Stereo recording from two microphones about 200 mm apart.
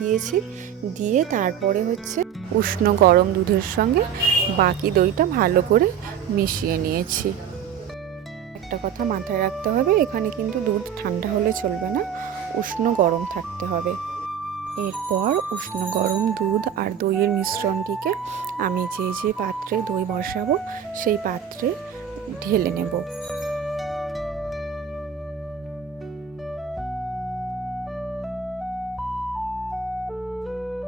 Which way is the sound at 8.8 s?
40° right (ahead or behind).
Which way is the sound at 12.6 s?
40° right (ahead or behind).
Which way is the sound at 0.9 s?
40° right (ahead or behind).